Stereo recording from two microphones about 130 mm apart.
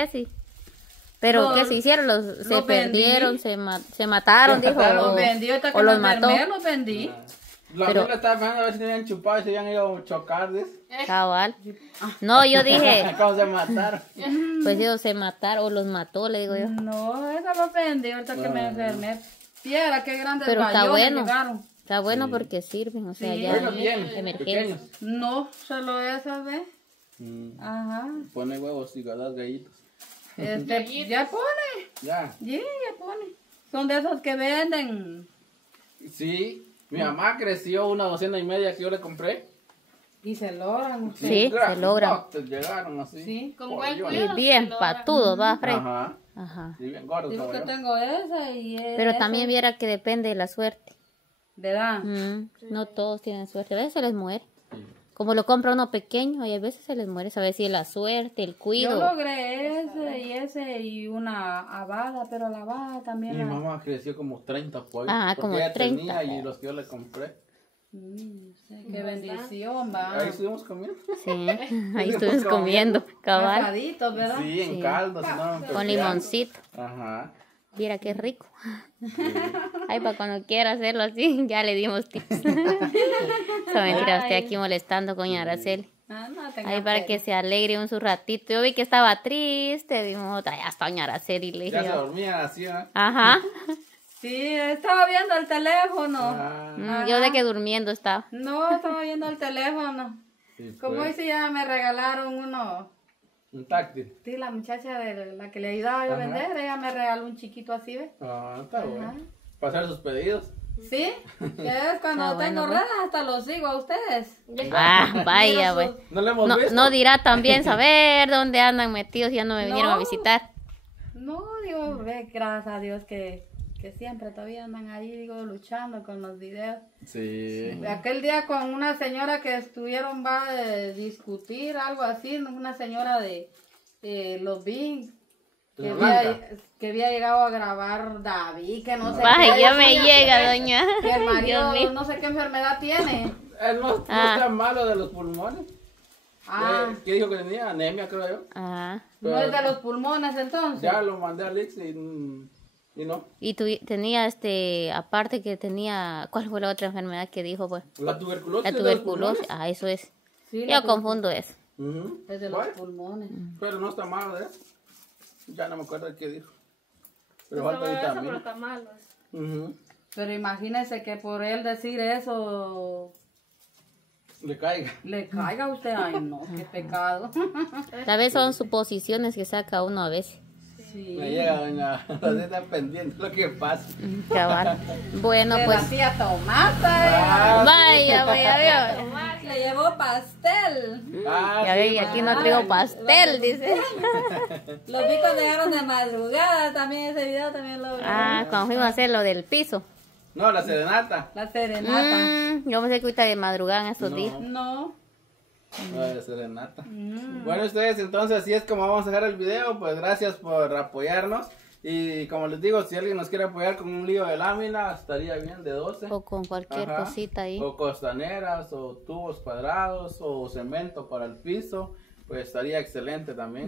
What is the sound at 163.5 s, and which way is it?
Speech, 40° right (ahead or behind).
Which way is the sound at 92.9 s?
15° left (ahead or behind).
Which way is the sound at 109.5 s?
65° right (ahead or behind).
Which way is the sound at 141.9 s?
30° left (ahead or behind).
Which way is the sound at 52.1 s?
35° left (ahead or behind).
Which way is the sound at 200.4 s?
90° right.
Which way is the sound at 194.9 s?
45° left (ahead or behind).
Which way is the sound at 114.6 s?
10° left (ahead or behind).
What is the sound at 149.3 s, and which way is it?
A woman's voice, 20° left (ahead or behind).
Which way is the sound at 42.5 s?
15° right (ahead or behind).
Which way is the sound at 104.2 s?
10° left (ahead or behind).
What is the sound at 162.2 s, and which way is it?
Speech, 25° left (ahead or behind).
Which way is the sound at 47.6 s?
45° left (ahead or behind).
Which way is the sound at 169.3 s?
25° right (ahead or behind).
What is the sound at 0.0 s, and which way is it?
A woman's voice, 10° left (ahead or behind).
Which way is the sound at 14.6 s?
25° left (ahead or behind).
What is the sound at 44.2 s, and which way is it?
Speech, 15° left (ahead or behind).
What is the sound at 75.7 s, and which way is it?
A woman's voice, 5° right (ahead or behind).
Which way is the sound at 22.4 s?
30° left (ahead or behind).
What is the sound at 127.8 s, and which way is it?
A woman's voice, 5° left (ahead or behind).